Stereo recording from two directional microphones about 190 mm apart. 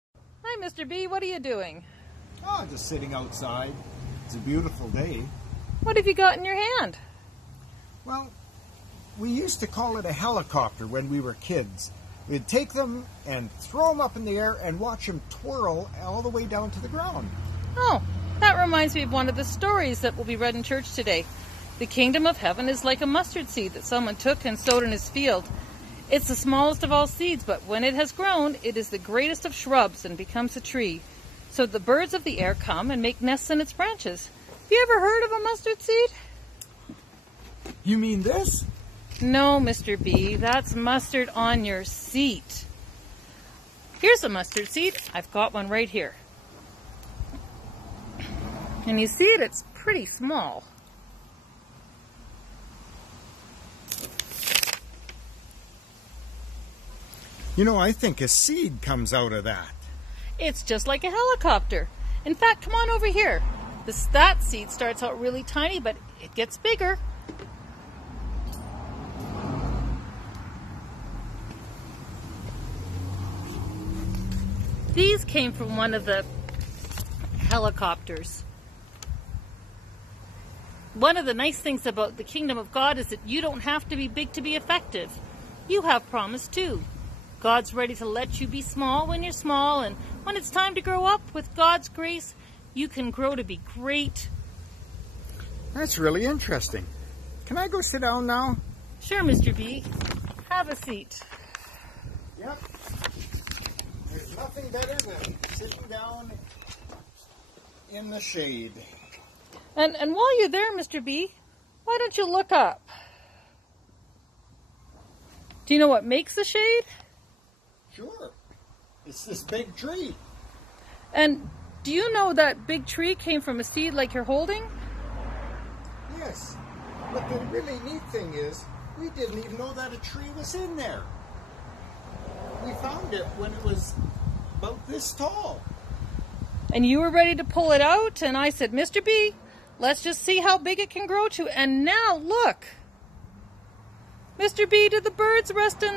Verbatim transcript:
Hi, Mister B. What are you doing? Oh, just sitting outside. It's a beautiful day. What have you got in your hand? Well, we used to call it a helicopter when we were kids. We'd take them and throw them up in the air and watch them twirl all the way down to the ground. Oh, that reminds me of one of the stories that will be read in church today. The kingdom of heaven is like a mustard seed that someone took and sowed in his field. It's the smallest of all seeds, but when it has grown, it is the greatest of shrubs and becomes a tree. So the birds of the air come and make nests in its branches. Have you ever heard of a mustard seed? You mean this? No, Mister B, that's mustard on your seat. Here's a mustard seed. I've got one right here. And you see it, it's pretty small. You know, I think a seed comes out of that. It's just like a helicopter. In fact, come on over here. This, that seed starts out really tiny, but it gets bigger. These came from one of the helicopters. One of the nice things about the kingdom of God is that you don't have to be big to be effective. You have promise too. God's ready to let you be small when you're small, and when it's time to grow up, with God's grace, you can grow to be great. That's really interesting. Can I go sit down now? Sure, Mister B. Have a seat. Yep. There's nothing better than sitting down in the shade. And, and while you're there, Mister B, why don't you look up? Do you know what makes the shade? Sure. It's this big tree. And do you know that big tree came from a seed like you're holding? Yes. But the really neat thing is, we didn't even know that a tree was in there. We found it when it was about this tall. And you were ready to pull it out, and I said, Mister B, let's just see how big it can grow to. And now, look. Mister B, do the birds rest in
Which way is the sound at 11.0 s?
35° left (ahead or behind).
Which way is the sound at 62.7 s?
Centre (ahead or behind).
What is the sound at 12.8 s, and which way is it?
Speech, 35° left (ahead or behind).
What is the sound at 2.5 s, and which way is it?
Speech, 15° left (ahead or behind).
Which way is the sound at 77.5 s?
Centre (ahead or behind).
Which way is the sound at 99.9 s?
5° left (ahead or behind).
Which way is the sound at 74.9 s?
Centre (ahead or behind).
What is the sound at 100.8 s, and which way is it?
Speech, 5° right (ahead or behind).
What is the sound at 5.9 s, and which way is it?
Speech, 5° left (ahead or behind).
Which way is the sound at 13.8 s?
20° left (ahead or behind).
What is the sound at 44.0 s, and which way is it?
Speech, centre (ahead or behind).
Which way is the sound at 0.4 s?
5° left (ahead or behind).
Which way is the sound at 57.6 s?
65° left (ahead or behind).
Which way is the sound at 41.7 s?
Centre (ahead or behind).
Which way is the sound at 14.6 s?
35° left (ahead or behind).